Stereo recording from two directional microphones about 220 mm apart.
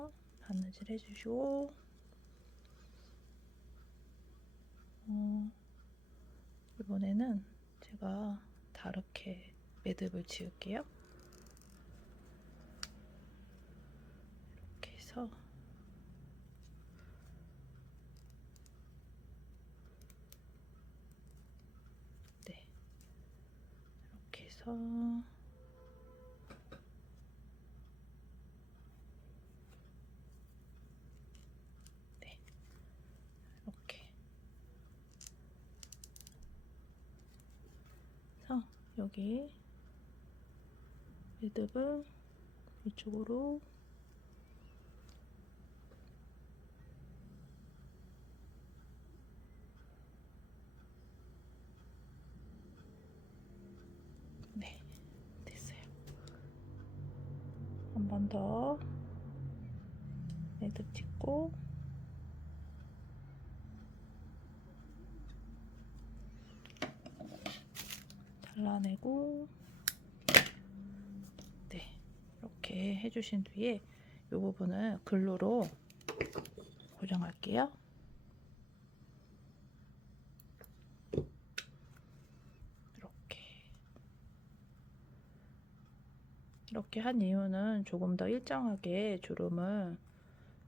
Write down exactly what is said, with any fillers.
바느질 해주시고 어, 이번에는 제가 다르게 매듭을 지을게요. 이렇게 해서 네, 이렇게 해서 네, 이렇게 해서 여기 매듭을 이쪽으로 네, 됐어요. 한 번 더 매듭 찍고 잘라내고 네, 이렇게 해주신 뒤에 이 부분을 글루로 고정할게요. 이렇게 이렇게 한 이유는 조금 더 일정하게 주름을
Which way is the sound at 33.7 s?
Centre (ahead or behind).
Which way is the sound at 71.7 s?
5° left (ahead or behind).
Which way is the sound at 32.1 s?
Centre (ahead or behind).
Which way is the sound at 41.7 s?
30° left (ahead or behind).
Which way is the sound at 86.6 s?
5° left (ahead or behind).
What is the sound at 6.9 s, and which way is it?
Speech, centre (ahead or behind).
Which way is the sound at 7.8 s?
Centre (ahead or behind).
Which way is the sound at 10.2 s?
Centre (ahead or behind).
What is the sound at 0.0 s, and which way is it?
Speech, 5° left (ahead or behind).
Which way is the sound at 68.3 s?
35° left (ahead or behind).